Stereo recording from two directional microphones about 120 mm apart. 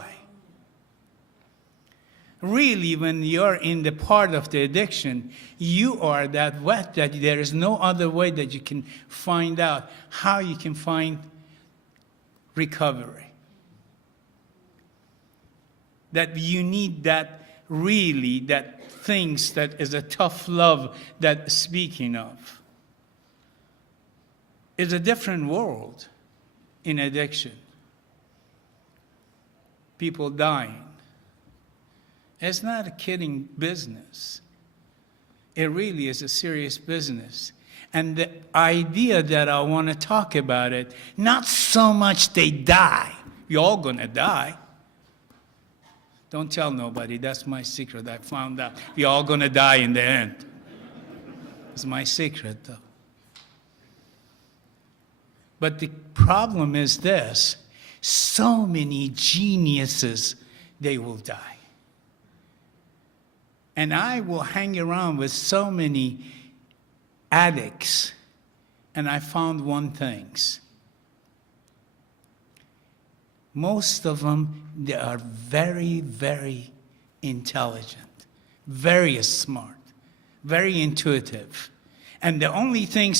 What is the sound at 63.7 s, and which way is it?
A man's voice, 30° right (ahead or behind).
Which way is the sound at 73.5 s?
35° right (ahead or behind).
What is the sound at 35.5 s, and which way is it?
A man's voice, 30° right (ahead or behind).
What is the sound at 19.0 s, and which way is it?
A man's voice, 35° right (ahead or behind).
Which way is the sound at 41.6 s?
35° right (ahead or behind).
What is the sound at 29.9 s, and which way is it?
A man's voice, 30° right (ahead or behind).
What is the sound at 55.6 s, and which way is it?
A man's voice, 30° right (ahead or behind).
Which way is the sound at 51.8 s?
30° right (ahead or behind).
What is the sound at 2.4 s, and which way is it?
A man's voice, 30° right (ahead or behind).